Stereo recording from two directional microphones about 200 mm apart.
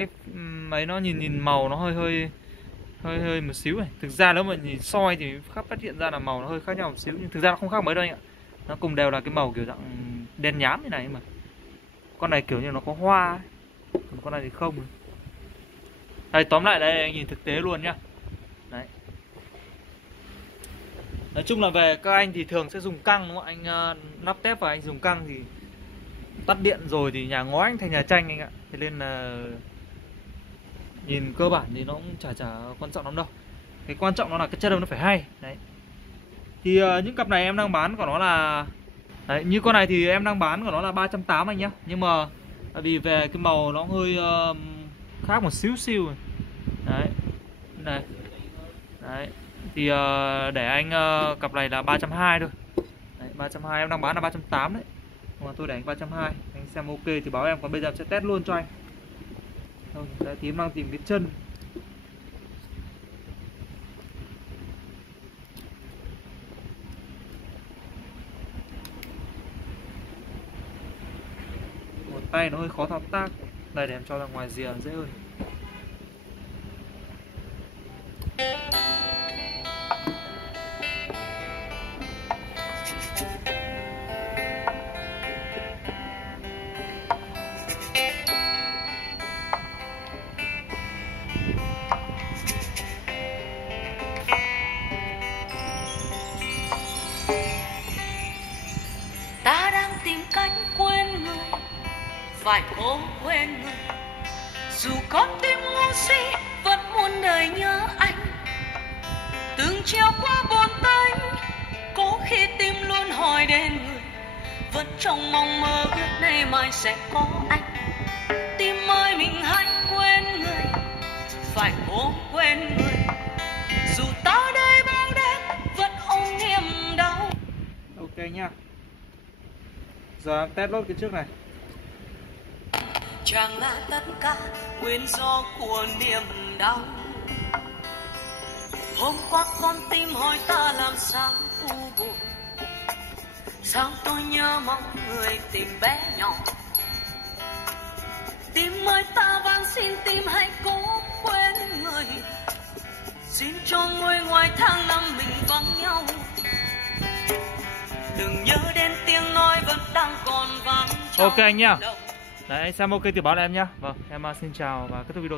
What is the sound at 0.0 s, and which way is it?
Speech, 10° left (ahead or behind).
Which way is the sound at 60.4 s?
5° right (ahead or behind).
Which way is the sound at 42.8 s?
25° left (ahead or behind).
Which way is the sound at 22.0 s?
10° left (ahead or behind).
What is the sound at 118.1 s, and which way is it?
Music, centre (ahead or behind).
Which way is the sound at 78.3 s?
10° left (ahead or behind).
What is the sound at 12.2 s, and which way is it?
Speech, 10° left (ahead or behind).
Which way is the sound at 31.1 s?
15° left (ahead or behind).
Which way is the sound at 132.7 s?
25° left (ahead or behind).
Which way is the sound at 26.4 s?
20° left (ahead or behind).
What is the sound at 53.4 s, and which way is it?
Speech, 15° left (ahead or behind).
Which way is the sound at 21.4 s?
35° left (ahead or behind).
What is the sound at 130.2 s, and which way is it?
Speech, centre (ahead or behind).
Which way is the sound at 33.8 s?
Centre (ahead or behind).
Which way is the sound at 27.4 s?
15° left (ahead or behind).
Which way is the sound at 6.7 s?
10° left (ahead or behind).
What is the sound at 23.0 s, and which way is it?
Speech, 20° left (ahead or behind).